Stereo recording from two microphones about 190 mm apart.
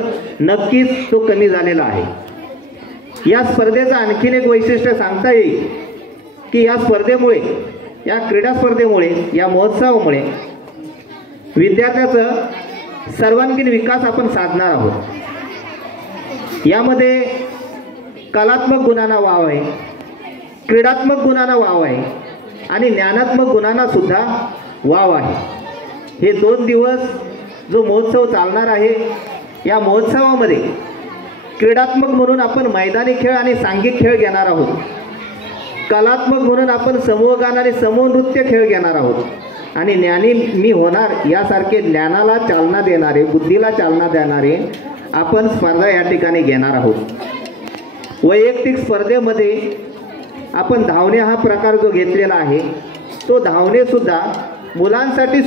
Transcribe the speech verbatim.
नक्कीच तो कमी झालेला आहे. या स्पर्धेचं आणखीन एक वैशिष्ट्य सांगता येईल की या स्पर्धेमुळे, या क्रीडा स्पर्धेमुळे, या महोत्सवामुळे विद्यार्थ्याचा सर्वांगीण विकास आपण साधणार आहोत. यामध्ये कलात्मक गुणांना वाव आहे, क्रीडात्मक गुणांना वाव आहे आणि ज्ञानात्मक गुणांना सुद्धा वाव आहे. हे दोन दिवस जो महोत्सव चालणार आहे, या महोत्सवामध्ये क्रीडात्मक म्हणून आपण मैदानी खेळ आणि सांघिक खेळ घेणार आहोत. कलात्मक म्हणून आपण समूहगान आणि समूह नृत्य खेळ घेणार आहोत. आणि ज्ञानी मी होणार यासारखे ज्ञानाला चालना देणारे, बुद्धीला चालना देणारे आपण स्पर्धा या ठिकाणी घेणार आहोत. वैयक्तिक स्पर्धेमध्ये आपण धावणे हा प्रकार जो घेतलेला आहे, तो धावणे सुद्धा मुलांसाठी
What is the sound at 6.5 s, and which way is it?
A man's voice, 60° left (ahead or behind).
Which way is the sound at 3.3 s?
60° left (ahead or behind).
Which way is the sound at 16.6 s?
60° left (ahead or behind).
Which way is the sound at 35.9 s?
55° left (ahead or behind).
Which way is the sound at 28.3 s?
55° left (ahead or behind).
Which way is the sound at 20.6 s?
55° left (ahead or behind).